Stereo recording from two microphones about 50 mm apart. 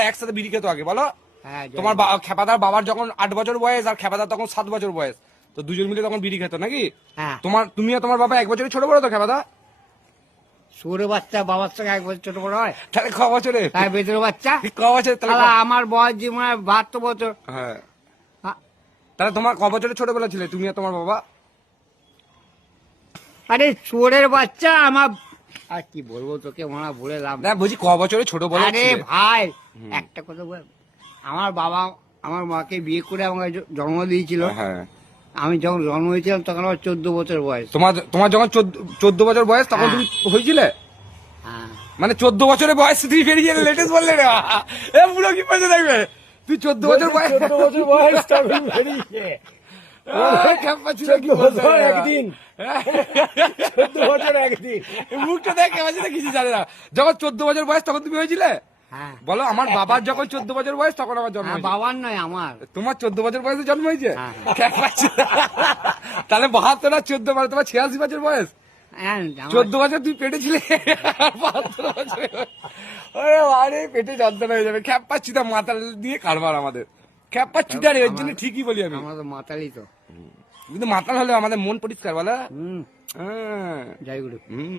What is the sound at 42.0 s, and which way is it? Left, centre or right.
Speech, left.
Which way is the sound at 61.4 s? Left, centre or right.
Centre.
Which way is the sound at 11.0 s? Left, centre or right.
Left.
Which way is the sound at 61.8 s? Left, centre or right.
Centre.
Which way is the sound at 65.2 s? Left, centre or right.
Left.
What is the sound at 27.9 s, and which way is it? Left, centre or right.
Speech, left.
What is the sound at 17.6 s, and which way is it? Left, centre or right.
Speech, centre.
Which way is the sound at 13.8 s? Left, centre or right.
Left.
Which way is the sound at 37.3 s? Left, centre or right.
Centre.